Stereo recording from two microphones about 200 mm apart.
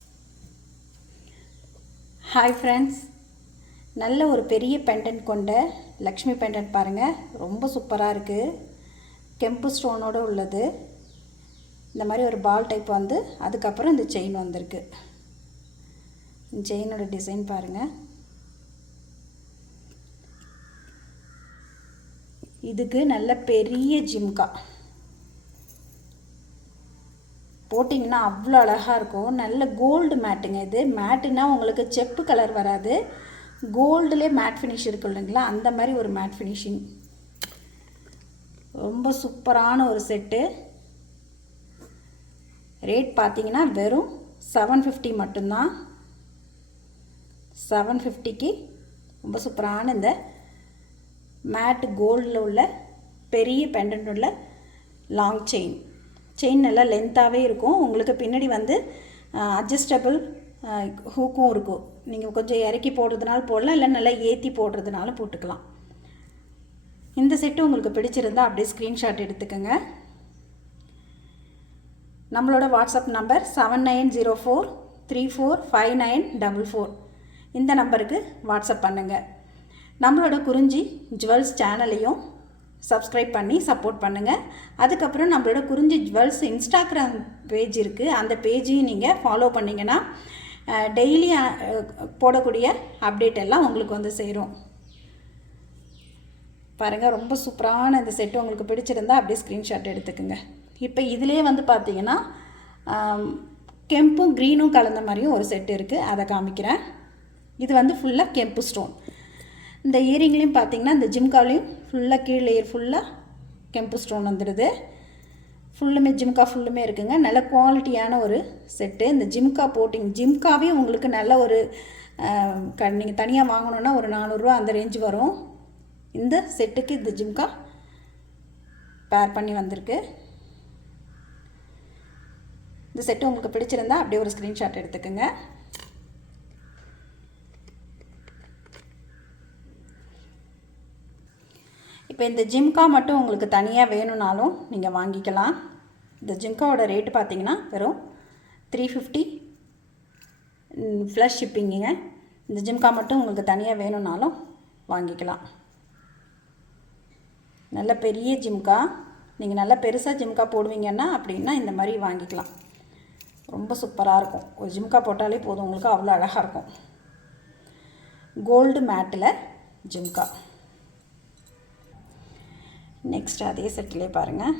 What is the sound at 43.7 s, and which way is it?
A woman's voice, 30° left (ahead or behind).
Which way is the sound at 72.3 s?
25° left (ahead or behind).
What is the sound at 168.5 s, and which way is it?
Speech, 30° left (ahead or behind).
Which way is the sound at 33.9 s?
30° left (ahead or behind).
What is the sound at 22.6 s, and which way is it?
A woman's voice, 30° left (ahead or behind).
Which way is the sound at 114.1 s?
30° left (ahead or behind).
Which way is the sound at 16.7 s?
25° left (ahead or behind).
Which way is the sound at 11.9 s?
25° left (ahead or behind).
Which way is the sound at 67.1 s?
25° left (ahead or behind).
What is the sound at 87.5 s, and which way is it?
A woman's voice, 25° left (ahead or behind).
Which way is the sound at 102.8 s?
25° left (ahead or behind).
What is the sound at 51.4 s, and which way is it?
A woman's voice, 30° left (ahead or behind).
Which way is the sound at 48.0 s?
30° left (ahead or behind).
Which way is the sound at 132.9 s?
25° left (ahead or behind).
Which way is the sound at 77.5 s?
25° left (ahead or behind).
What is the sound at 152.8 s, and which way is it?
Speech, 30° left (ahead or behind).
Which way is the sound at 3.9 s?
25° left (ahead or behind).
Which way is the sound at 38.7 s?
35° left (ahead or behind).